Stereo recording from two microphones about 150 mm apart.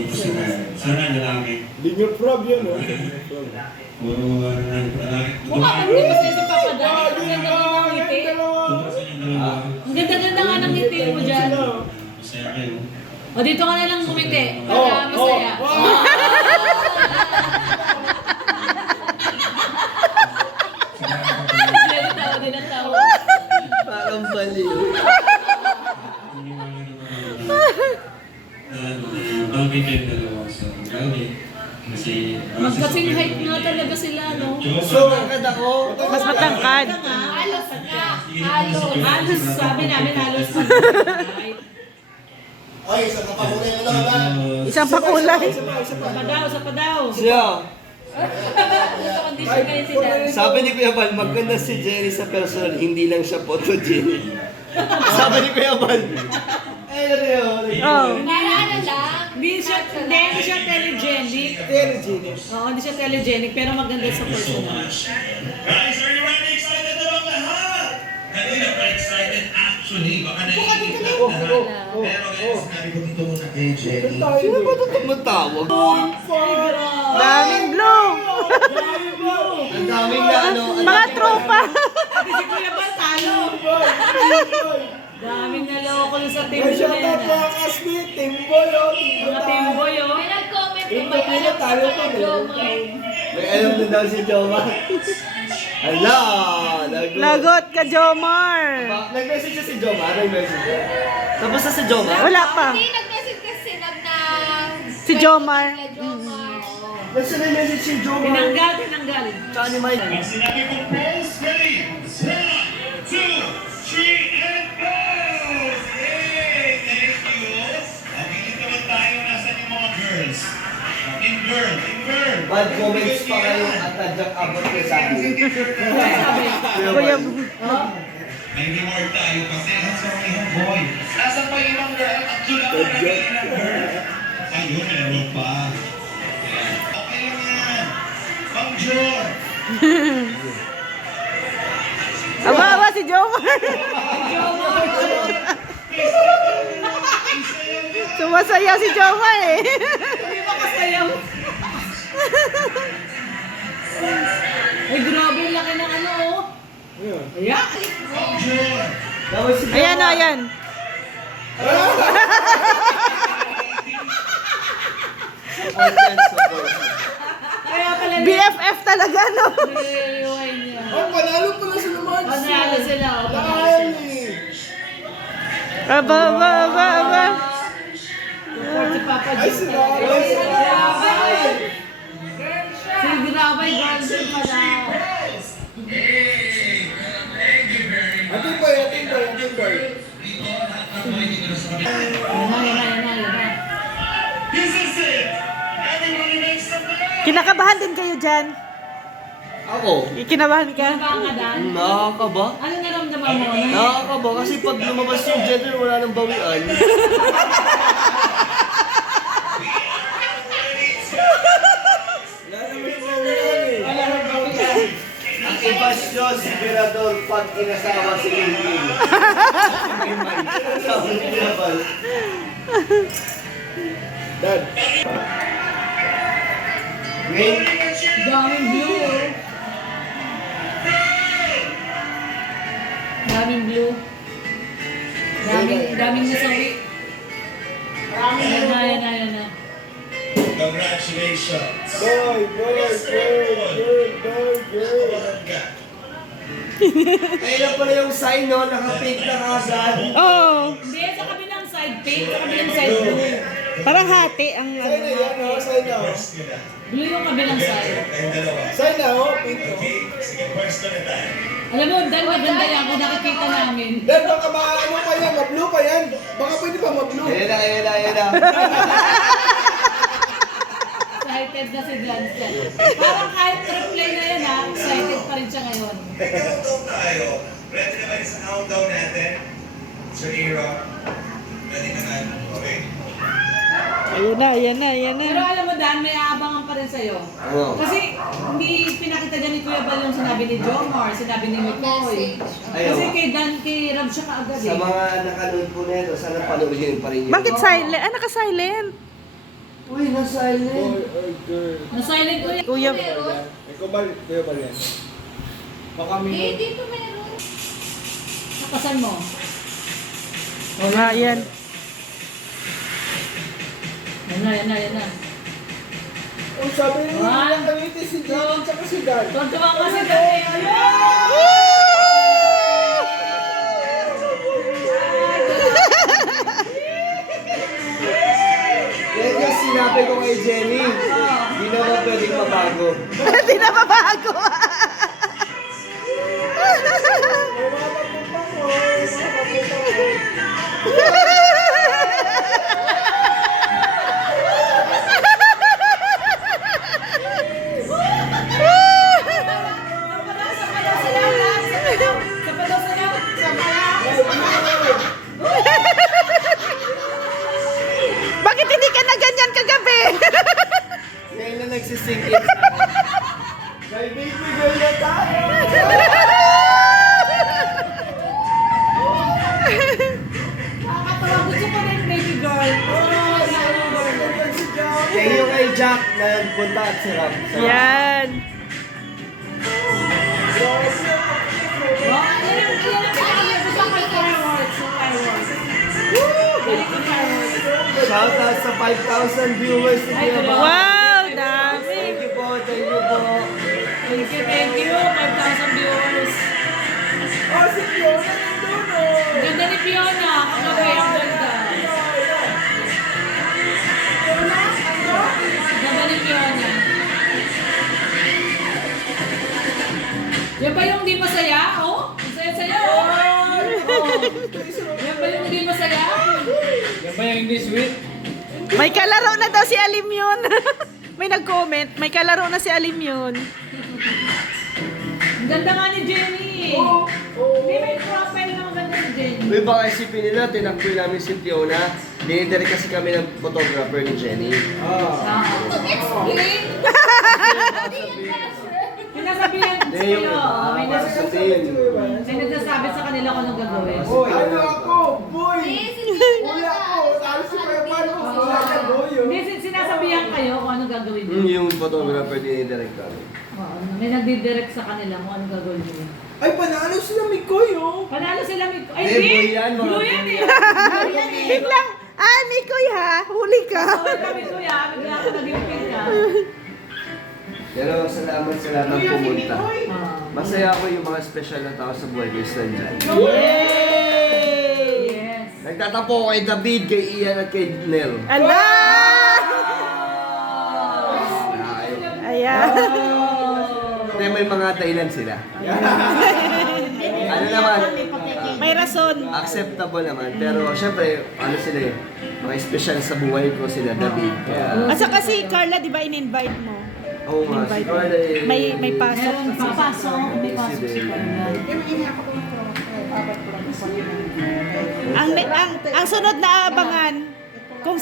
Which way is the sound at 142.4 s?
10° left (ahead or behind).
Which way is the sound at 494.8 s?
45° right (ahead or behind).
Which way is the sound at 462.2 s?
25° right (ahead or behind).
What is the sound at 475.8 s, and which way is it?
Speech, 5° left (ahead or behind).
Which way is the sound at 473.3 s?
35° right (ahead or behind).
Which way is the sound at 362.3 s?
Centre (ahead or behind).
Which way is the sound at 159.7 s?
Centre (ahead or behind).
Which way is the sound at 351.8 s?
10° left (ahead or behind).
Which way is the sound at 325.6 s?
35° left (ahead or behind).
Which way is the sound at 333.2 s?
20° left (ahead or behind).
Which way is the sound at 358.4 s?
15° left (ahead or behind).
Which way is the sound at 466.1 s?
30° right (ahead or behind).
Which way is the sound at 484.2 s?
Centre (ahead or behind).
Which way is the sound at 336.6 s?
25° left (ahead or behind).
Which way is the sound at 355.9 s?
5° left (ahead or behind).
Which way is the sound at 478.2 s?
30° right (ahead or behind).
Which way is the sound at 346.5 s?
10° left (ahead or behind).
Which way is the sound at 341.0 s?
20° left (ahead or behind).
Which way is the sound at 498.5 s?
55° right (ahead or behind).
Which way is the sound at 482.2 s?
15° right (ahead or behind).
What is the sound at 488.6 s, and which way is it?
A woman's voice, 45° right (ahead or behind).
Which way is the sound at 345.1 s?
5° left (ahead or behind).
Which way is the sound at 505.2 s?
55° right (ahead or behind).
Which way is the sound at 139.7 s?
5° left (ahead or behind).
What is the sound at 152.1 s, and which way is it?
Laughter, 15° right (ahead or behind).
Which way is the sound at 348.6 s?
Centre (ahead or behind).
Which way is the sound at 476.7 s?
20° left (ahead or behind).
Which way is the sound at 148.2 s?
5° left (ahead or behind).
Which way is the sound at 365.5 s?
10° left (ahead or behind).